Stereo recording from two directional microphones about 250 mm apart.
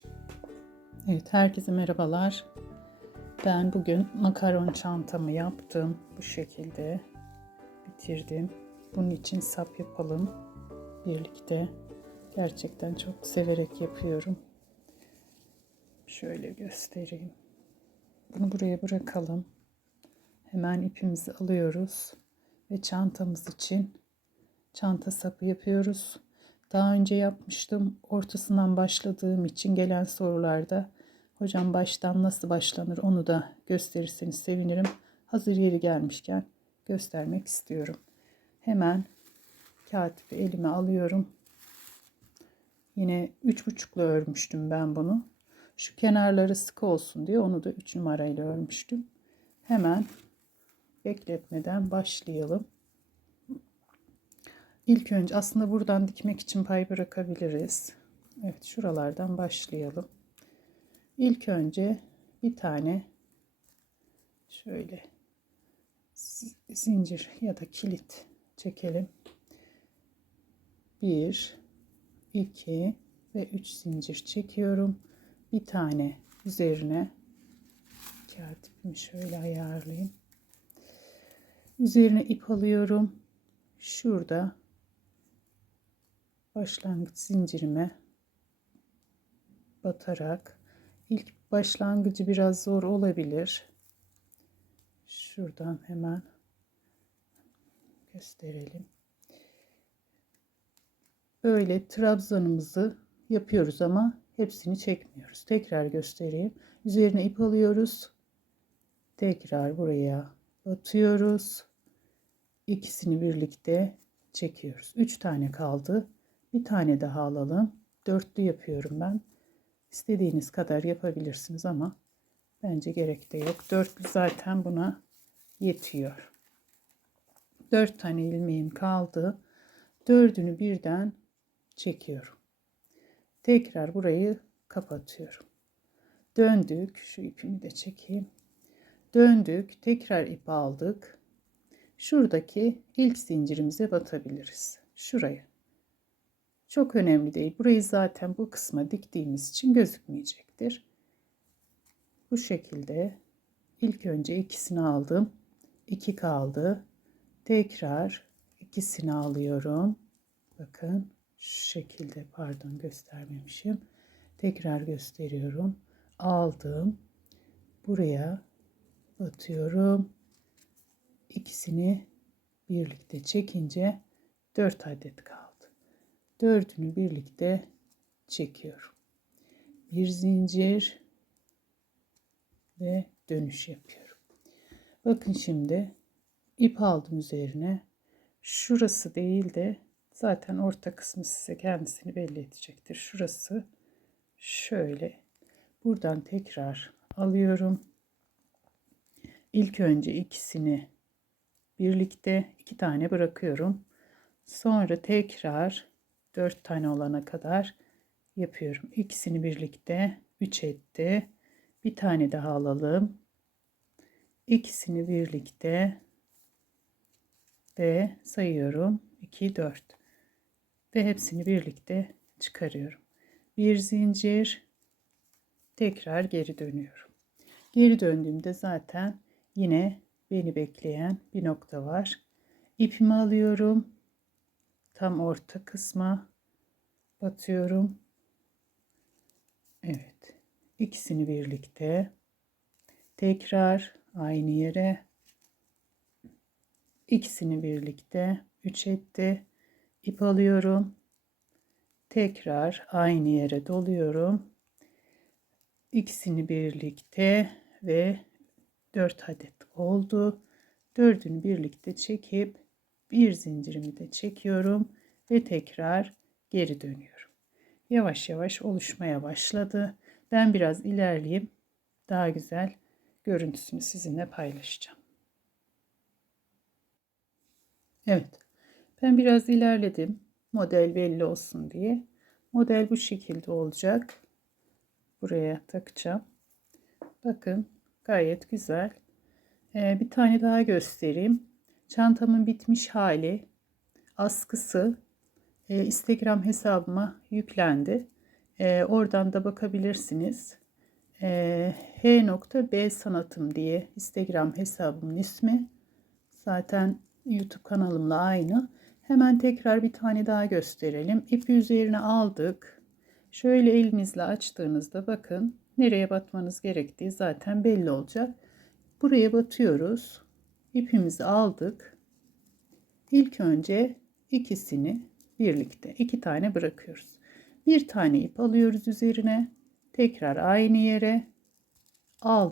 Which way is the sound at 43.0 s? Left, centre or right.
Centre.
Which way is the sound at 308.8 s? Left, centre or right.
Centre.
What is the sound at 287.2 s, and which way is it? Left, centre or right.
A woman's voice, centre.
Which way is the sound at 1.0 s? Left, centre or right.
Centre.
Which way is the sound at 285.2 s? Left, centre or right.
Centre.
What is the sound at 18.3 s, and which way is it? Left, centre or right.
Speech, centre.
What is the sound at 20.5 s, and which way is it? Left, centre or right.
Speech, centre.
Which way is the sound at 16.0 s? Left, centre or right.
Centre.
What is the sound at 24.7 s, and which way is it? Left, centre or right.
Speech, centre.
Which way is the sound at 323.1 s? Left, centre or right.
Centre.